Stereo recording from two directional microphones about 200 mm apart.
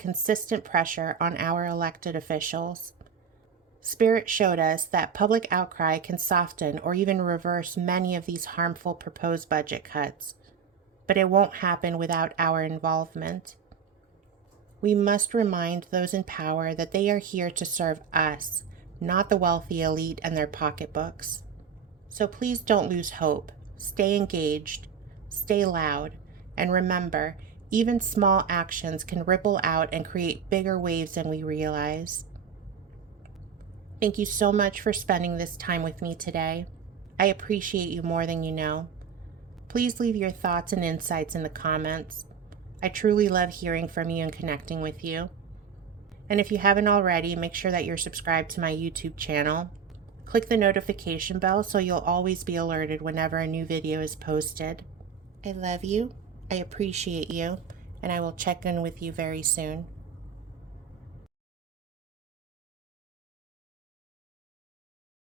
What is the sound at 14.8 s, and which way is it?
Speech, 40° right (ahead or behind).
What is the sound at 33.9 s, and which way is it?
A woman's voice, 45° right (ahead or behind).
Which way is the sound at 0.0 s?
40° right (ahead or behind).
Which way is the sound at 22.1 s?
45° right (ahead or behind).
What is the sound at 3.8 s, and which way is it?
Speech, 45° right (ahead or behind).